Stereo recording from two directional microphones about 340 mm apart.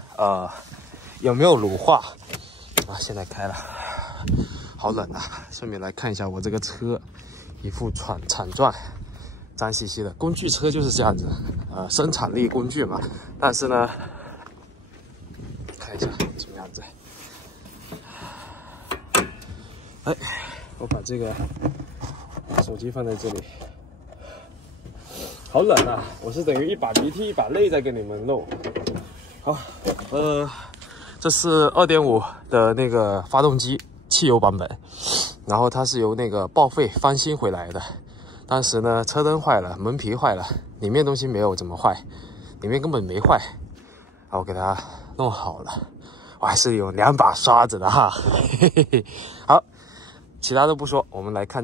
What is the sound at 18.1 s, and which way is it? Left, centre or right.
Gasp, centre.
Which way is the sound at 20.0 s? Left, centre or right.
Centre.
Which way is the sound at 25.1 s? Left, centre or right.
Centre.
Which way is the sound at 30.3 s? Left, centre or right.
Centre.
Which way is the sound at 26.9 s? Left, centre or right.
Right.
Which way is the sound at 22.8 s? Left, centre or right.
Centre.